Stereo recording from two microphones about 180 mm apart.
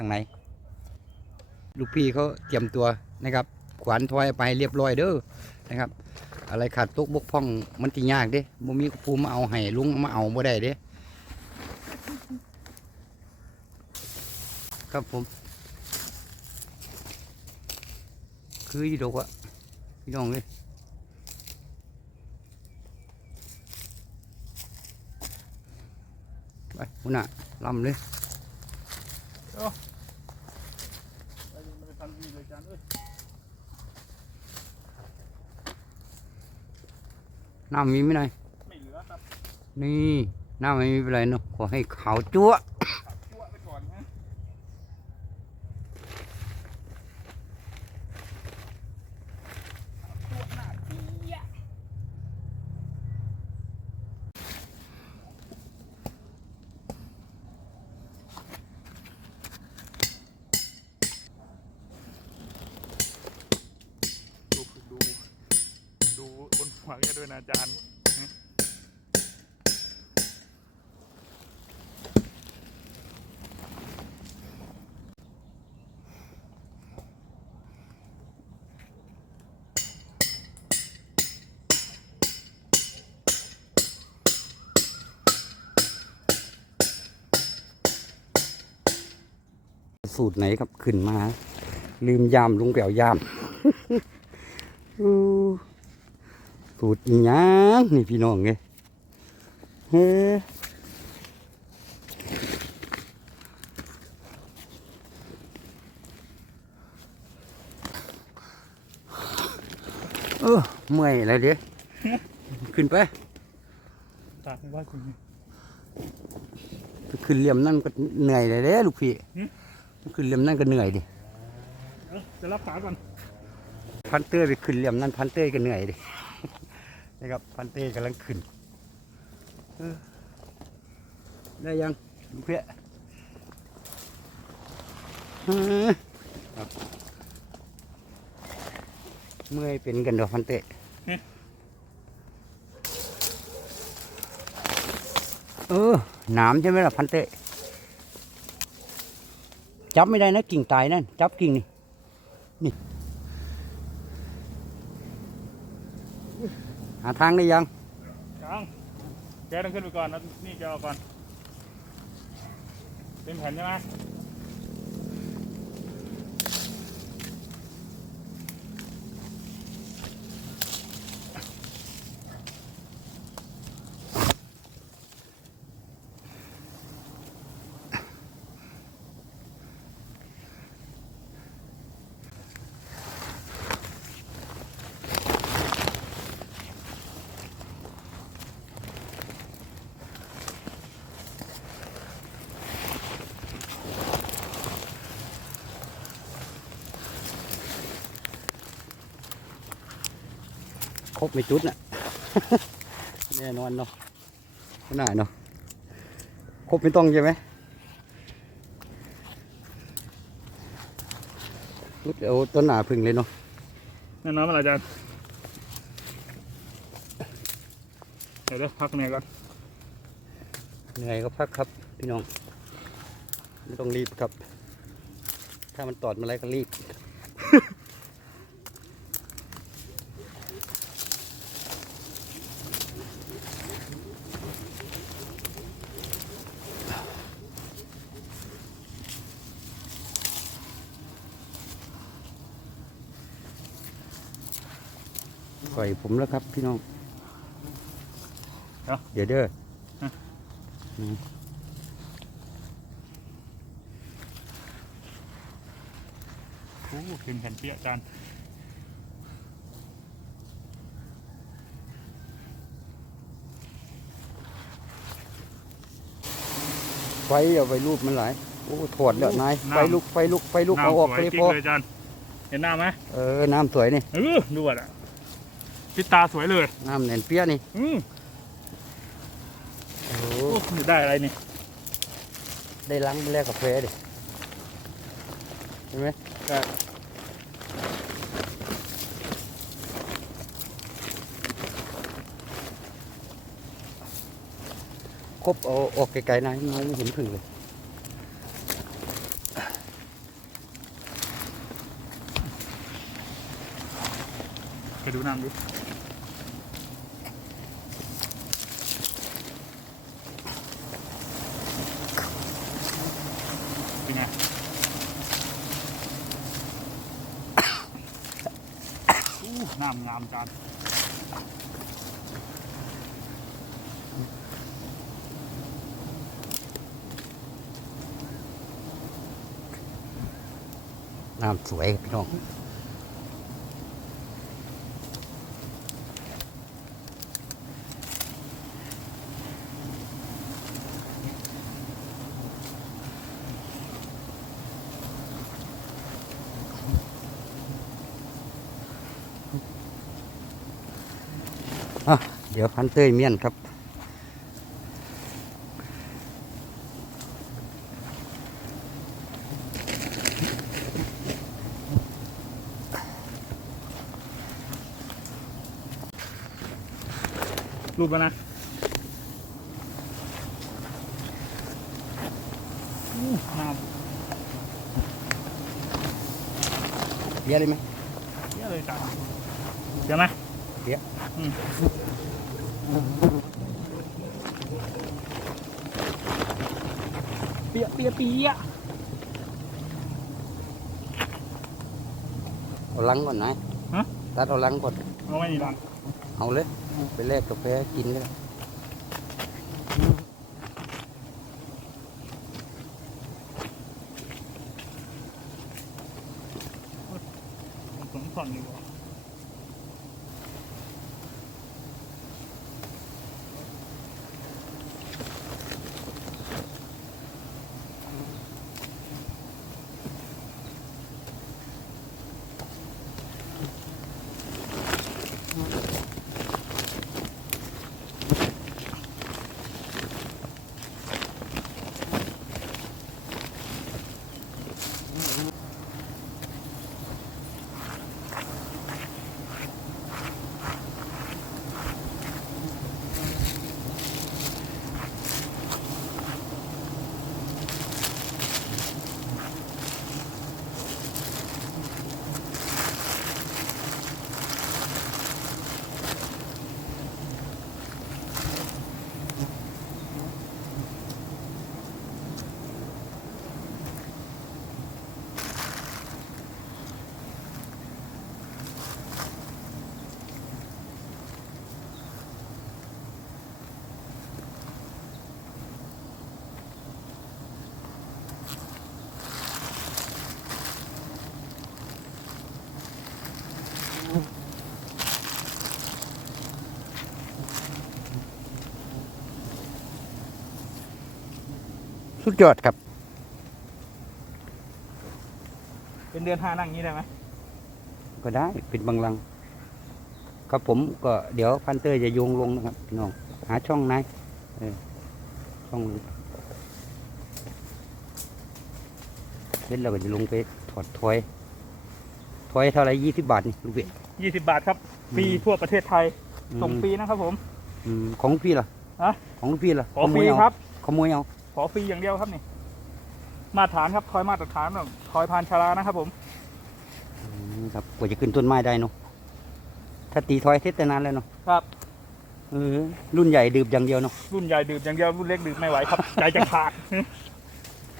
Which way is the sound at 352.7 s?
5° left (ahead or behind).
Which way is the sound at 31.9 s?
15° left (ahead or behind).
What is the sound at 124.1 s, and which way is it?
Speech, 5° right (ahead or behind).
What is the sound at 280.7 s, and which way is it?
Speech, 15° right (ahead or behind).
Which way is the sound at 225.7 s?
Centre (ahead or behind).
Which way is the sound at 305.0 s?
20° right (ahead or behind).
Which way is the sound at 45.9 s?
Centre (ahead or behind).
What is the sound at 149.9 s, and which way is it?
Speech, 30° right (ahead or behind).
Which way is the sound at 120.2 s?
30° right (ahead or behind).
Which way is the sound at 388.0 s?
20° right (ahead or behind).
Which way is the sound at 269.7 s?
5° right (ahead or behind).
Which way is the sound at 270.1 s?
10° left (ahead or behind).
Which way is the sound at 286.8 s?
45° left (ahead or behind).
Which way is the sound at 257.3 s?
40° right (ahead or behind).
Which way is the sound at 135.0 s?
Centre (ahead or behind).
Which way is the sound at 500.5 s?
Centre (ahead or behind).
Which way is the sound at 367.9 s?
20° left (ahead or behind).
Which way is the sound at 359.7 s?
55° right (ahead or behind).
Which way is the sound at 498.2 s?
10° left (ahead or behind).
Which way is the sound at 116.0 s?
40° right (ahead or behind).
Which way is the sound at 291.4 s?
5° left (ahead or behind).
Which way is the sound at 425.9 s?
15° left (ahead or behind).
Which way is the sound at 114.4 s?
60° right (ahead or behind).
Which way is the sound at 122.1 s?
65° right (ahead or behind).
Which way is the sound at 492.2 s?
Centre (ahead or behind).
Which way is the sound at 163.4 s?
20° left (ahead or behind).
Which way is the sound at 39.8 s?
5° right (ahead or behind).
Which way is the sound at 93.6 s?
5° left (ahead or behind).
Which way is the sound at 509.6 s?
5° left (ahead or behind).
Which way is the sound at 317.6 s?
5° left (ahead or behind).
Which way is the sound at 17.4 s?
30° left (ahead or behind).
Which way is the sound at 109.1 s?
30° right (ahead or behind).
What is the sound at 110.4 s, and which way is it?
Speech, 15° right (ahead or behind).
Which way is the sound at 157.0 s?
15° right (ahead or behind).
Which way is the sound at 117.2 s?
25° right (ahead or behind).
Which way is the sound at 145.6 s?
10° right (ahead or behind).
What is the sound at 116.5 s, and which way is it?
Vehicle, 60° right (ahead or behind).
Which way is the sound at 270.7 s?
10° right (ahead or behind).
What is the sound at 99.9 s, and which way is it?
Speech, 20° left (ahead or behind).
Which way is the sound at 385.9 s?
5° right (ahead or behind).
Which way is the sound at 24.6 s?
45° left (ahead or behind).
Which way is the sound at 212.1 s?
15° right (ahead or behind).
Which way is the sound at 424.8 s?
10° left (ahead or behind).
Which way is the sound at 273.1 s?
15° left (ahead or behind).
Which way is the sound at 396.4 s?
30° right (ahead or behind).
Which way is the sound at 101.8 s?
45° left (ahead or behind).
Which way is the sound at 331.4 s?
15° right (ahead or behind).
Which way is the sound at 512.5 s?
5° left (ahead or behind).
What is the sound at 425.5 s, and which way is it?
Insect, 10° left (ahead or behind).